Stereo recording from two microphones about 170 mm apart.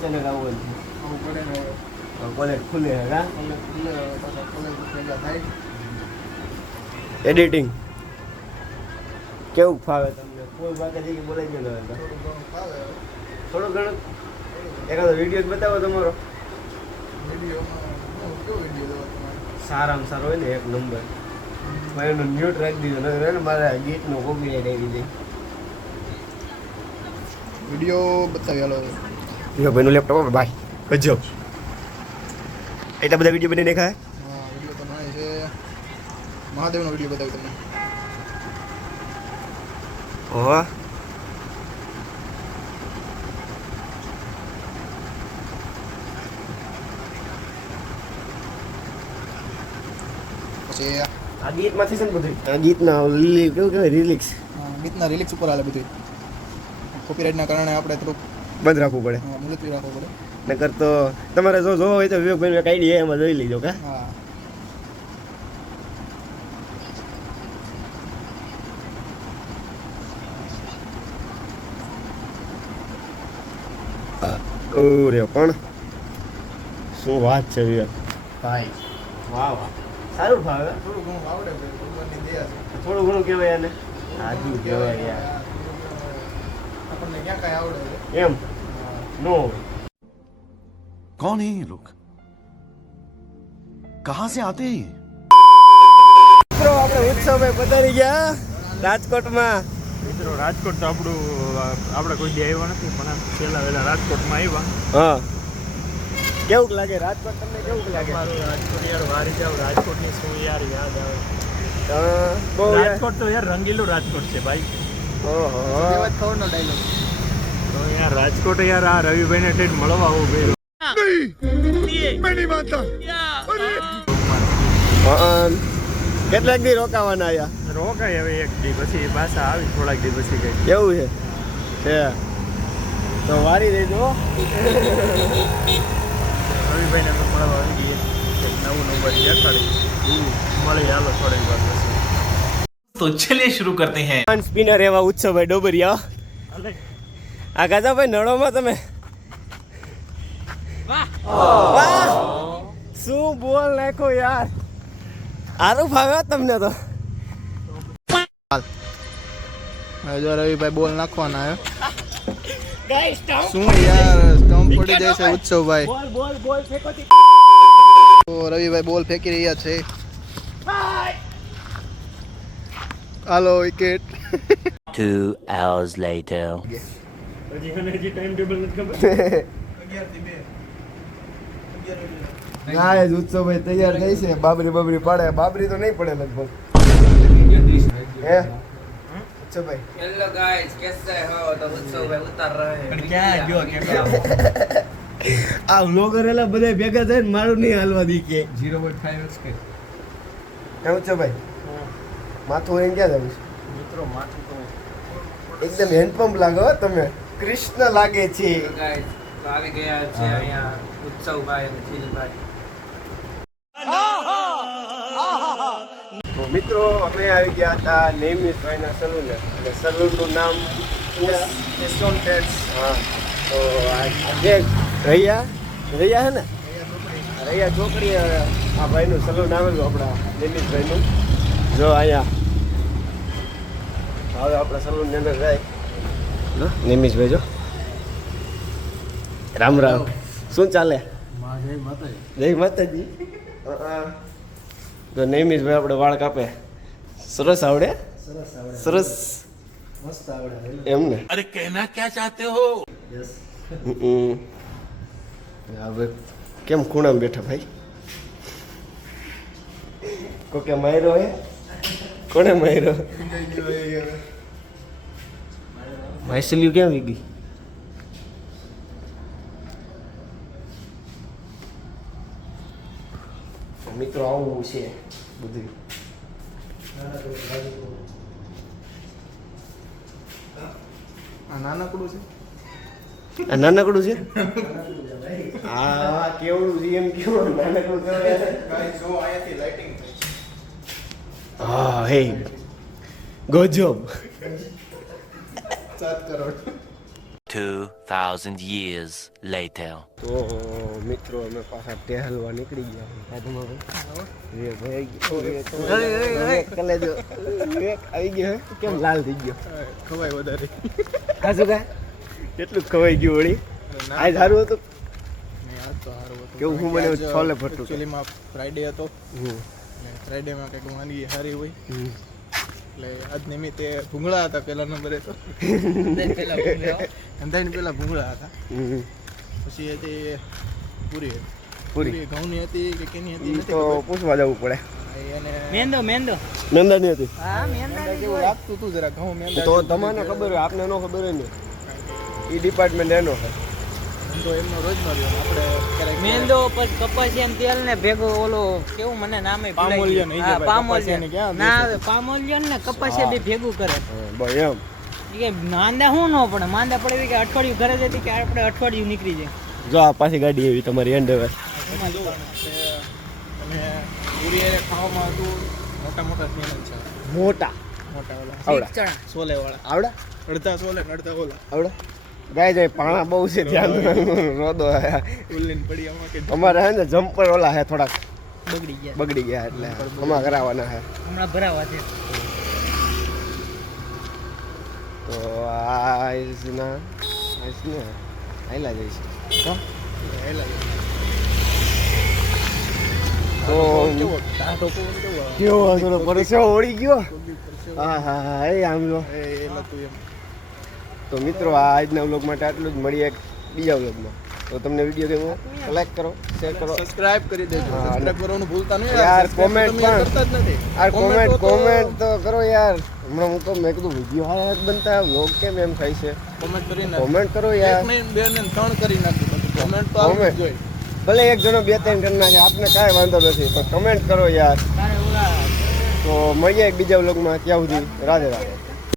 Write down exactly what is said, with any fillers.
હોય કોલેજ ખુલે હા કોલેજ ખુલે પાછા કોલેજ ભેગા થાય એડિટિંગ કેવું ફાવે તમને કોઈ વાત કે બોલાઈ ગયો થોડું ઘણું ફાવે થોડું ઘણું એકાદો વિડીયો બતાવો તમારો વિડીયોમાં કેવો વિડીયો સારામાં સારો હોય ને એક નંબર મેં એનો મ્યુટ રાખી દીધો ને મારા ગીતનો કોપીરાઇટ આવી જાય વિડીયો બતાવી હાલો વિડીયો ભાઈનું લેપટોપ આપે ભાઈ ગજબ એટલા બધા વિડીયો બની દેખાય હા વિડીયો તો બનાવે છે મહાદેવનો વિડીયો બતાવી તમને ઓહ પછી આ ગીતમાંથી છે ને બધું આ ગીતના કેવું કહેવાય રિલિક્સ ગીતના રિલિક્સ ઉપર હાલે બધું કોપીરાઇટના કારણે આપણે થોડુંક બંધ રાખવું પડે હા મુલતવી રાખવું પડે નકર તો તમારે જો જોવો હોય તો વિવેકભાઈ એક આઈડી એમાં જોઈ લેજો કા હા ઓરે પણ શું વાત છે વિવેક ભાઈ વાહ વાહ સારું ભાવે થોડું ઘણું આવડે છે ભગવાનની દયા છે થોડું ઘણું કહેવાય એને આજુ કહેવાય યાર આપણને ક્યાં કાંઈ આવડે એમ નો कौन है ये लोग कहां से आते हैं મિત્રો આપણે ઉત્સવમાં પધારી ગયા રાજકોટમાં મિત્રો રાજકોટ તો આપણું આપણે કોઈ દી આવ્યા નથી પણ પહેલા વહેલા રાજકોટમાં આવ્યા હા કેવું લાગે રાજકોટ તમને કેવું લાગે મારું રાજકોટ યાર વારી જાવ રાજકોટની શું યાર યાદ આવે બહુ રાજકોટ તો યાર રંગીલું રાજકોટ છે ભાઈ ઓહો દેવત ખવરનો ડાયલોગ તો યાર રાજકોટ યાર આ રવિભાઈને ઠેઠ મળવા આવું ગયું मैं नहीं मानता કેટલાક દી રોકાવાના આયા રોકાય હવે એક દી પછી પાછા આવી થોડાક દી પછી ગઈ કેવું છે છે તો વારી દેજો રવિભાઈને તો મળવા આવી ગઈ નવું નવું બધી દેખાડી મળી હાલો થોડી વાર પછી તો ચલિए शुरू करते हैं પાન સ્પિનર એવા ઉત્સવભાઈ ડોબરિયા આ ગાજાભાઈ નળોમાં તમે વાહ વાહ શું બોલ નાખો યાર આરું ભાવે તમને તો જો રવિભાઈ બોલ નાખવાના આવ્યો શું યાર સ્ટમ્પ પડી જાય છે ઉત્સવભાઈ બોલ બોલ બોલ ફેંકો તો રવિભાઈ બોલ ફેંકી રહ્યા છે હાલો વિકેટ two hours later હજી હને હજી ટાઈમ ટેબલ નથી ખબર અગિયાર થી બે ના જ ઉત્સવભાઈ તૈયાર થઈ છે બાબરી બાબરી પાડે બાબરી તો નહીં પડે લગભગ હે ઉત્સવભાઈ હેલો ગાઈસ कैसे हो तो ઉત્સવભાઈ ઉતાર રહે પણ ક્યાં ગયો કે આ વ્લોગર એલા બધા ભેગા થઈને મારું નહીં હાલવા દી કે zero point five x કે હે ઉત્સવભાઈ માથું એમ ક્યાં જાવ મિત્રો માથું તો એકદમ હેન્ડપંપ લાગો તમે કૃષ્ણ લાગે છે ગાઈસ આવી ગયા છે અહીંયા ઉત્સવભાઈ અને ખીલભાઈ તો મિત્રો અમે આવી ગયા હતા નેમિશભાઈના સલૂન અને સલૂનનું નામ એસોન ટેક્સ હા તો આજે રહ્યા રહ્યા હે ને અહીંયા છોકરી આ ભાઈનું સલૂન આવેલું આપણા દિનેશભાઈનું. જો અહીંયા હવે આપણે સલૂનની અંદર જાય. નિમિષભાઈ જો રામ રામ. શું ચાલે? જય માતાજી. જય માતાજી. તો નિમિષભાઈ આપણે વાળ કાપે. સરસ આવડે? સરસ આવડે. સરસ મસ્ત આવડે એમને. અરે કહેના ક્યાં ચાહતે હો? યસ. હવે કેમ ખૂણામાં બેઠા ભાઈ? કોકે માયરો હે? કોને માયરો? માયસલ્યુ ક્યાં વી ગઈ? મિત્રો આવું છે બધું. આ નાનકડું છે. આ નાનકડું છે. હા કેવડું છે એમ કેવું નાનકડું કહેવાય. જો અહીંયાથી લાઇટિંગ થઈ છે. હા હે ગજબ. સાત crore. two thousand years later. તો મિત્રો અમે પાછા ટહેલવા નીકળી ગયા. કાદમાં ભાઈ રે ભાઈ કલે જો આવી ગયો. કેમ લાલ થઈ ગયો? ખવાય વધારે. કાજુ કા કેટલું ખવાઈ ગયું વળી. આ સારું હતું. કેવું હું મને છોલે ભરતું. એકચ્યુઅલીમાં ફ્રાઈડે હતો અને ફ્રાઈડેમાં કંઈક વાનગી સારી હોય એટલે આજ નિમિત્તે ભૂંગળા હતા પહેલા નંબરે તો. અંધારી પહેલા ભૂંગળા હતા. પછી હતી પૂરી પૂરી ઘઉંની હતી કે કેની હતી તો પૂછવા જવું પડે. મેંદો મેંદો મેંદાની હતી. હા મેંદા જેવું લાગતું હતું જરા ઘઉં મેંદા. તો તમને ખબર હોય આપને નો ખબર હોય ને એ ડિપાર્ટમેન્ટ એનો છે. તો એમનો રોજ માર્યો આપણે મેંદો પર કપાસિયા ને તેલ ને ભેગો ઓલો કેવું મને નામે પામોલિયન. હા પામોલિયન ના આવે. પામોલિયન ને કપાસિયા બે ભેગું કરે. બસ એમ કે માંદા હું ન પડે. માંદા પડે કે અઠવાડિયું ઘરે જતી કે આપણે અઠવાડિયું નીકળી જાય. જો આ પાછી ગાડી એવી તમારી એન્ડ હવે અને પૂરી ખાવામાં હતું મોટા મોટા સ્નેલ છે. મોટા મોટા ઓલા આવડા સોલે વાળા આવડા અડધા સોલે અડધા ઓલા આવડા. ગાય જાય પાણા બહુ છે ધ્યાન રોદો ઉલ્લીન પડી આમાં કે અમારે હે ને જમ્પર ઓલા હે થોડાક બગડી ગયા બગડી ગયા એટલે અમાર કરાવવાના હે હમણાં ભરાવા છે. તો આ ઇસના ઇસને આઈલા જઈશ તો આઈલા જઈશ. તો ટાટો કોણ કેવો કેવો થોડો પરસેવો ઓળી ગયો. હા હા હા એ આમ જો એ લતું એમ. તો મિત્રો આ આજના વ્લોગ માટે આટલું જ. મળીએ એક બીજા વ્લોગમાં. તો તમને વિડીયો ગમ્યો લાઈક કરો, શેર કરો, સબસ્ક્રાઇબ કરી દેજો. સબસ્ક્રાઇબ કરવાનું ભૂલતા નહીં યાર. કોમેન્ટ પણ કરતા જ નથી યાર. કોમેન્ટ કોમેન્ટ તો કરો યાર. હમણાં હું તો મેં કીધું વિડીયો હારા બનતા વ્લોગ કેમ એમ થાય છે. કોમેન્ટ કરીને કોમેન્ટ કરો યાર. એક નહીં બે ને ત્રણ કરી નાખી બધું. કોમેન્ટ તો આવવી જોઈએ. ભલે એક જણો બે ત્રણ કરી નાખે આપણે કાંઈ વાંધો નથી પણ કમેન્ટ કરો યાર. તો મળીએ એક બીજા વ્લોગમાં. ત્યાં સુધી રાધે રાધે.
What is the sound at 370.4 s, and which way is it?
Speech, 45° left (ahead or behind).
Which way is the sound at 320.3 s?
35° left (ahead or behind).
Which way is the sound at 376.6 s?
20° left (ahead or behind).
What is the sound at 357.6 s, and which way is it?
Speech, 35° right (ahead or behind).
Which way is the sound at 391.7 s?
45° left (ahead or behind).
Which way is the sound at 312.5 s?
10° left (ahead or behind).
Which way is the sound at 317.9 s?
35° left (ahead or behind).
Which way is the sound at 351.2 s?
40° left (ahead or behind).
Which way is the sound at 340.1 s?
25° left (ahead or behind).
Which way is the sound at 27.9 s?
55° right (ahead or behind).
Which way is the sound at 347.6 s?
15° right (ahead or behind).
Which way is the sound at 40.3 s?
10° left (ahead or behind).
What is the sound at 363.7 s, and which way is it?
Speech, 40° left (ahead or behind).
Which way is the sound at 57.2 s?
40° right (ahead or behind).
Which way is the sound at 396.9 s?
15° left (ahead or behind).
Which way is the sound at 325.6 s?
Centre (ahead or behind).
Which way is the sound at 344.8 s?
30° left (ahead or behind).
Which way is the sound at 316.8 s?
15° left (ahead or behind).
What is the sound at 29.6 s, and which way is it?
A man's voice, 15° right (ahead or behind).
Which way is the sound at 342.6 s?
15° left (ahead or behind).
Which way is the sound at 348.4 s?
20° left (ahead or behind).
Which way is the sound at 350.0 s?
40° left (ahead or behind).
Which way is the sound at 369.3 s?
40° left (ahead or behind).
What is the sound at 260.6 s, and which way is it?
A man's voice, 5° left (ahead or behind).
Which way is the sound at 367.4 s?
20° left (ahead or behind).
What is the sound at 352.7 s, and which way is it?
Speech, 25° right (ahead or behind).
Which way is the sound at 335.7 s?
50° right (ahead or behind).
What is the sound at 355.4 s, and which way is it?
Speech, 35° right (ahead or behind).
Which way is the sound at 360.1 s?
5° right (ahead or behind).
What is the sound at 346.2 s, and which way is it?
Speech, 25° right (ahead or behind).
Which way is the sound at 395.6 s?
25° left (ahead or behind).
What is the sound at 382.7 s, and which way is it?
Vehicle, 55° left (ahead or behind).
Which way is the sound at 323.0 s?
30° left (ahead or behind).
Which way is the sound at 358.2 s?
50° right (ahead or behind).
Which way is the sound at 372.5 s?
20° left (ahead or behind).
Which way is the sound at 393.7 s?
30° left (ahead or behind).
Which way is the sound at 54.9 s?
35° right (ahead or behind).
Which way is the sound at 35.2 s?
40° right (ahead or behind).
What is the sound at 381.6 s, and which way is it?
Speech, 65° right (ahead or behind).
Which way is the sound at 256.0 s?
Centre (ahead or behind).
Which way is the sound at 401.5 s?
20° left (ahead or behind).